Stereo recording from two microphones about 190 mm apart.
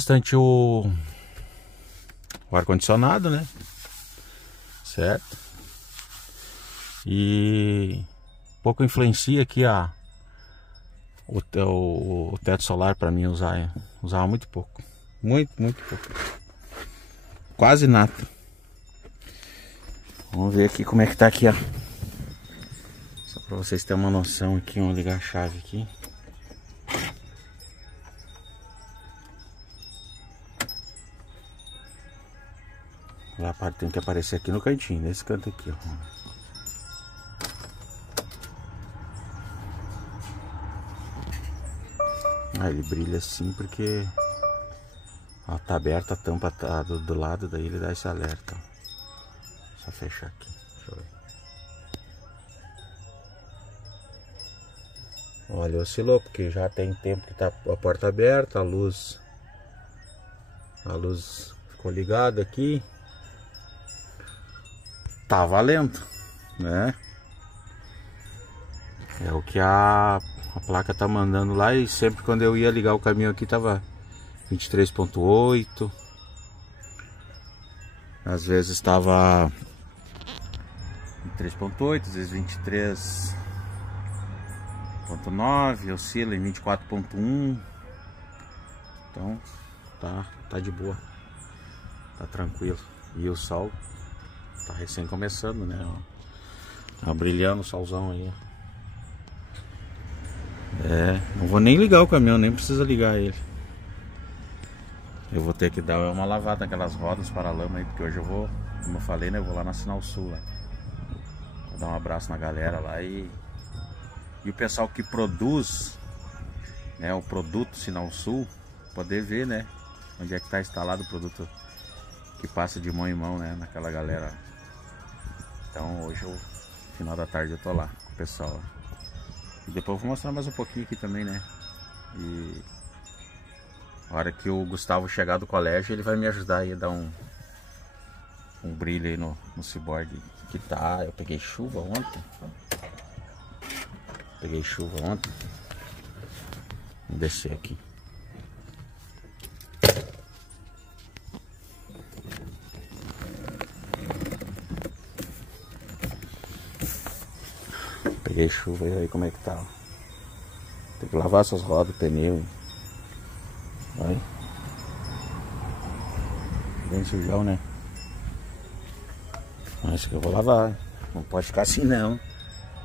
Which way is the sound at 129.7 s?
10° left (ahead or behind).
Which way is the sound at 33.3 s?
10° left (ahead or behind).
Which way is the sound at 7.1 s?
30° left (ahead or behind).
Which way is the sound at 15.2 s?
60° left (ahead or behind).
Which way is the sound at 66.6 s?
10° left (ahead or behind).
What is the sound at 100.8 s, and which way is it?
Speech, 30° left (ahead or behind).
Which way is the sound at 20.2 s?
30° left (ahead or behind).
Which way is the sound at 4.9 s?
25° left (ahead or behind).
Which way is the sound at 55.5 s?
30° left (ahead or behind).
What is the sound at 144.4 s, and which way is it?
Speech, 30° left (ahead or behind).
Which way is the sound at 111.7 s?
15° left (ahead or behind).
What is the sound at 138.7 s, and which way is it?
Speech, 20° left (ahead or behind).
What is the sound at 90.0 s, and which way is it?
Speech, 25° left (ahead or behind).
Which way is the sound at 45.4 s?
20° left (ahead or behind).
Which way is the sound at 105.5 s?
65° left (ahead or behind).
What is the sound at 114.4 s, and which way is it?
Speech, 15° left (ahead or behind).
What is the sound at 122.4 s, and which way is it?
Speech, 15° left (ahead or behind).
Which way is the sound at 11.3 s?
40° left (ahead or behind).